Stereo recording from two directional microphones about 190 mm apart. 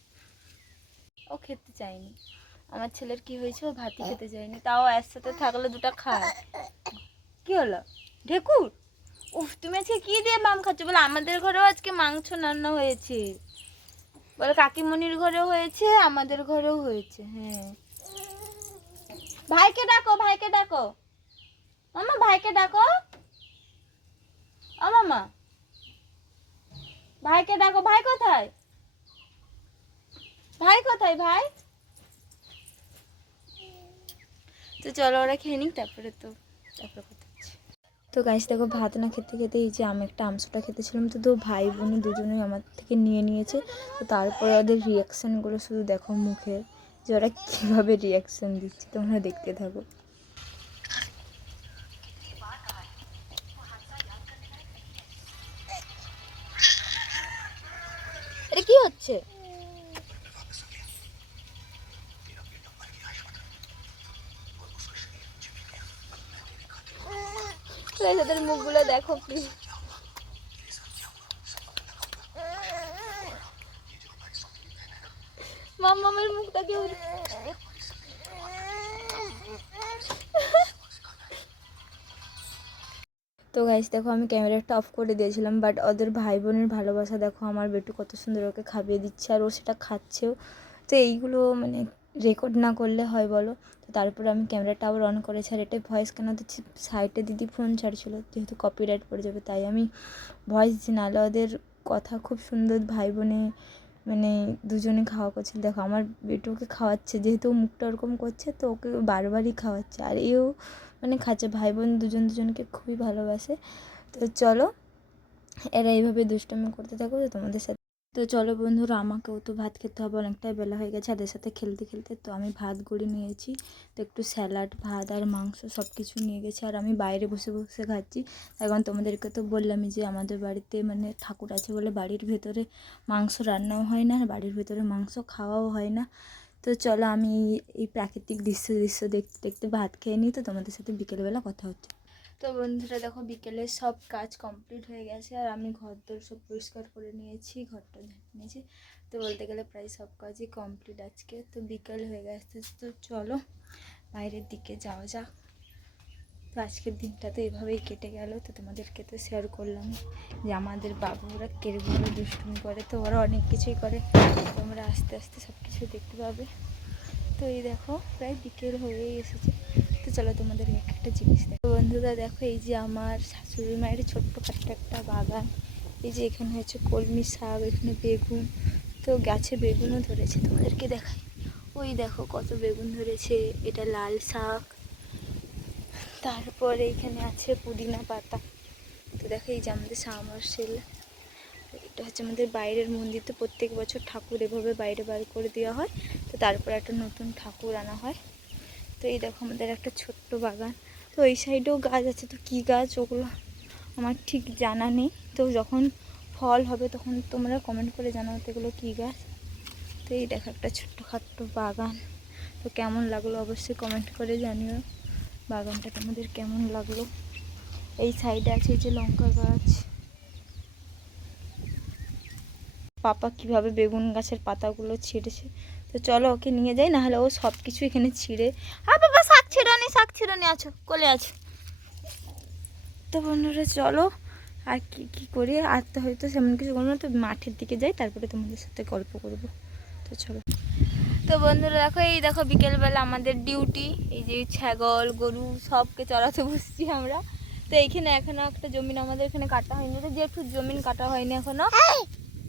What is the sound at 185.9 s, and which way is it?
Speech, 5° left (ahead or behind).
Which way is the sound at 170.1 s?
Centre (ahead or behind).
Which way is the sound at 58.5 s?
25° left (ahead or behind).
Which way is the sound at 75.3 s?
30° left (ahead or behind).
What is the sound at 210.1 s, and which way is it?
Speech, centre (ahead or behind).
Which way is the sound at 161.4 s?
5° right (ahead or behind).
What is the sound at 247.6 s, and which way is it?
A woman's voice, 30° right (ahead or behind).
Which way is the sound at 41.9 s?
20° left (ahead or behind).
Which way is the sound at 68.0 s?
25° left (ahead or behind).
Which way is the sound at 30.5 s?
30° left (ahead or behind).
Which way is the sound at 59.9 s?
10° right (ahead or behind).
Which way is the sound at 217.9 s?
15° right (ahead or behind).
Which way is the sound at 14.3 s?
10° left (ahead or behind).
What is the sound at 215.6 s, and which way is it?
Speech, 10° right (ahead or behind).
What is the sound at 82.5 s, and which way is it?
Music, 25° right (ahead or behind).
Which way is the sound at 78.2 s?
10° right (ahead or behind).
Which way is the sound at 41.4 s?
35° left (ahead or behind).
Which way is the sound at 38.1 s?
35° left (ahead or behind).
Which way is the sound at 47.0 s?
15° left (ahead or behind).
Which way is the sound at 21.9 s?
20° left (ahead or behind).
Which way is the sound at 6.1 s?
20° right (ahead or behind).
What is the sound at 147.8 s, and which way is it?
A woman's voice, 5° left (ahead or behind).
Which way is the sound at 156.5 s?
5° right (ahead or behind).